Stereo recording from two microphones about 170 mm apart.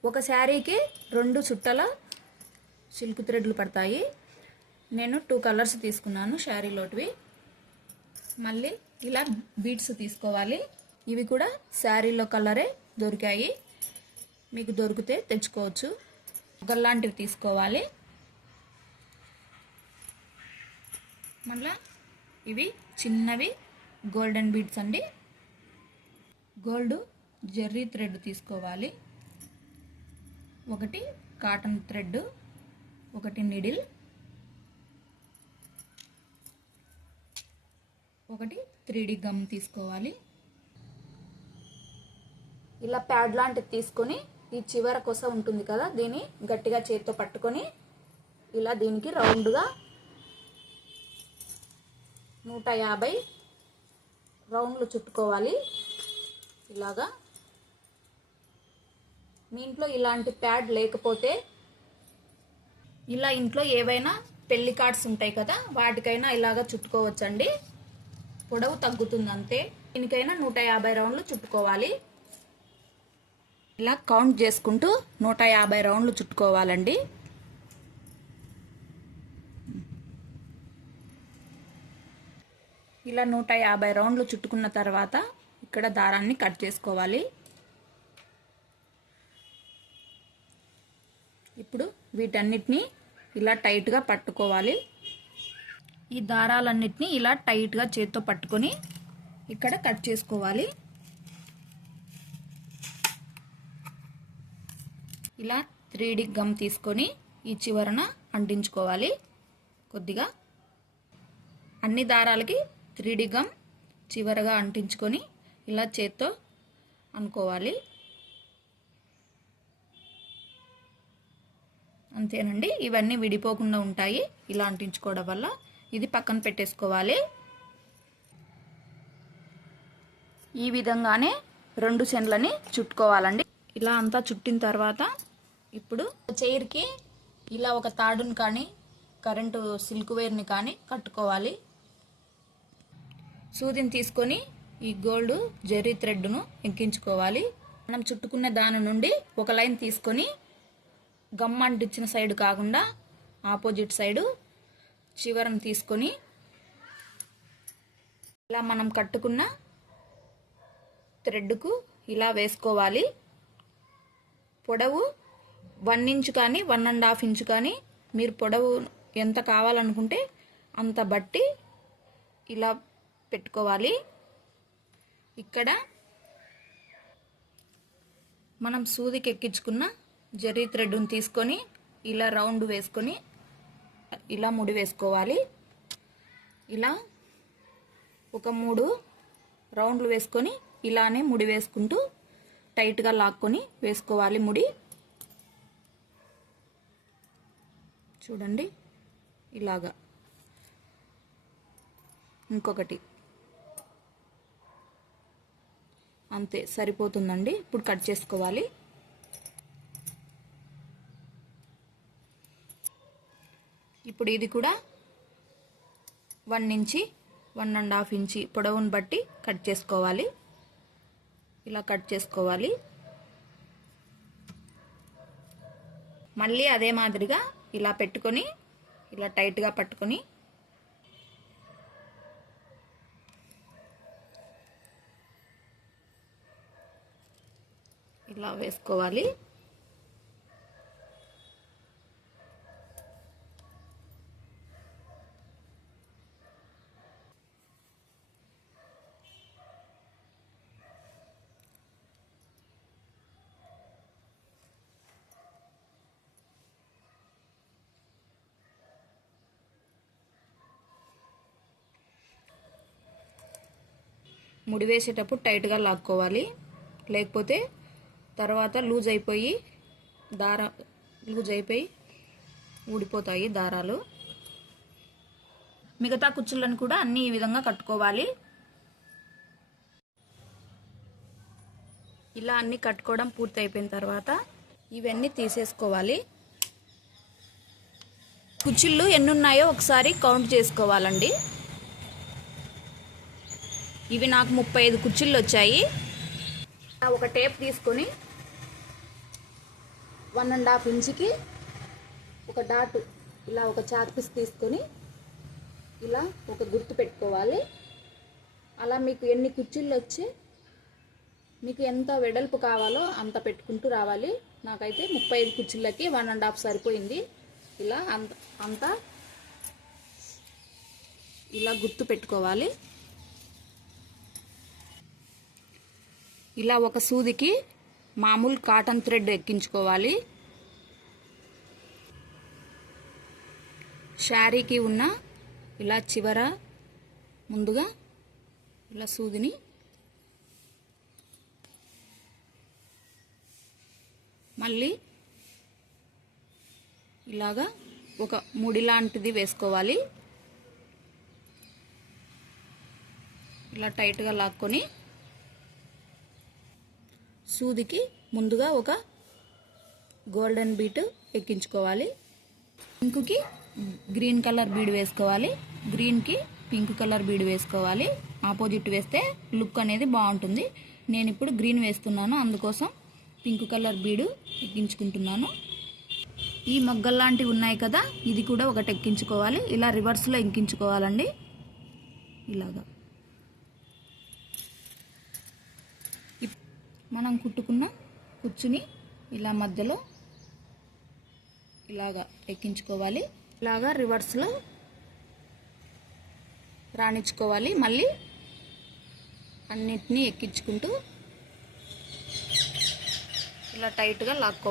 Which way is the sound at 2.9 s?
90° right.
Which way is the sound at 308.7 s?
60° left (ahead or behind).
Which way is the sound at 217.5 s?
45° right (ahead or behind).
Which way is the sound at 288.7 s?
40° left (ahead or behind).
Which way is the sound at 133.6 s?
35° right (ahead or behind).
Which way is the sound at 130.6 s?
25° right (ahead or behind).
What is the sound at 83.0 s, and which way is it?
Speech, 70° right (ahead or behind).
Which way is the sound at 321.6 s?
60° left (ahead or behind).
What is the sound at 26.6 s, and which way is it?
A woman's voice, 65° right (ahead or behind).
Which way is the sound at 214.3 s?
55° right (ahead or behind).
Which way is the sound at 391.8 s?
60° right (ahead or behind).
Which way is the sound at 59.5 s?
25° right (ahead or behind).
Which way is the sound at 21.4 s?
70° right (ahead or behind).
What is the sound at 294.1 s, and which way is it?
A woman's voice, 45° left (ahead or behind).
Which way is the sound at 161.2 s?
55° right (ahead or behind).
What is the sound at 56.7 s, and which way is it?
A woman's voice, 25° right (ahead or behind).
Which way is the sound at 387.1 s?
50° right (ahead or behind).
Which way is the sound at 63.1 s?
35° right (ahead or behind).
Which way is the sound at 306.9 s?
65° left (ahead or behind).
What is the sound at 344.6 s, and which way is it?
A woman's voice, 75° right (ahead or behind).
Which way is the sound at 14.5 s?
90° right.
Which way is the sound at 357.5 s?
90° right.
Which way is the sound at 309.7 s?
60° left (ahead or behind).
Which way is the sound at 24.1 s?
80° right.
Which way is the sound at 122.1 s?
55° right (ahead or behind).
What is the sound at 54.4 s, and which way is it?
A woman's voice, 30° right (ahead or behind).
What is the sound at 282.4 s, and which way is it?
Speech, 45° left (ahead or behind).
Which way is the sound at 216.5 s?
60° right (ahead or behind).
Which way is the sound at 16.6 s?
70° right (ahead or behind).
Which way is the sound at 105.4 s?
60° right (ahead or behind).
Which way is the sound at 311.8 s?
65° left (ahead or behind).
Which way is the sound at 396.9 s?
75° right (ahead or behind).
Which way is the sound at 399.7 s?
65° right (ahead or behind).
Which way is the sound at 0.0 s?
70° right (ahead or behind).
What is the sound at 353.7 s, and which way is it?
A woman's voice, 65° right (ahead or behind).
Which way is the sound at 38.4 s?
70° right (ahead or behind).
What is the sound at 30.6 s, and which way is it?
A woman's voice, 70° right (ahead or behind).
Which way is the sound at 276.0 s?
35° right (ahead or behind).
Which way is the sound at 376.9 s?
45° right (ahead or behind).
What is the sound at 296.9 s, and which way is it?
A woman's voice, 60° left (ahead or behind).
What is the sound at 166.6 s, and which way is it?
A woman's voice, 50° right (ahead or behind).